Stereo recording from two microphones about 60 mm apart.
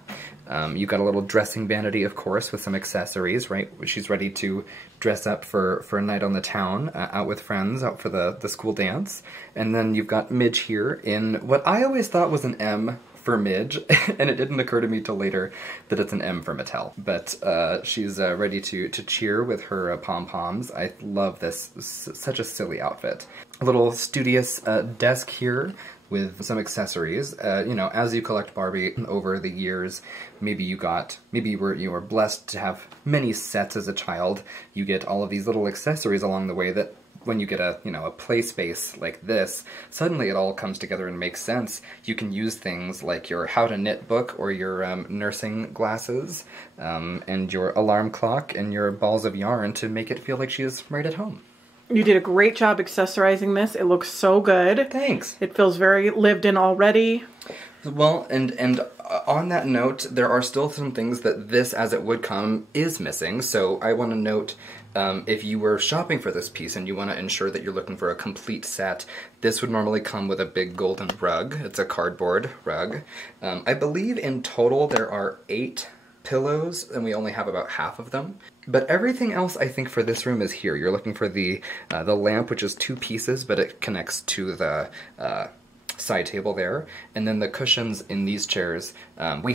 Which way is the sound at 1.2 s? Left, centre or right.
Right.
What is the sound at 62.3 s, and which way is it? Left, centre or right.
Speech, right.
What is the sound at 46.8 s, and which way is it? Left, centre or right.
Speech, right.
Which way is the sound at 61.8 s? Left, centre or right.
Centre.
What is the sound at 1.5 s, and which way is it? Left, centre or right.
Speech, right.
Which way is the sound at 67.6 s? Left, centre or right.
Right.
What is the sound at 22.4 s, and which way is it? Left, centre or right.
Speech, right.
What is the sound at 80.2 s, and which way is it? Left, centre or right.
Speech, centre.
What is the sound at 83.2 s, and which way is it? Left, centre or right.
Speech, right.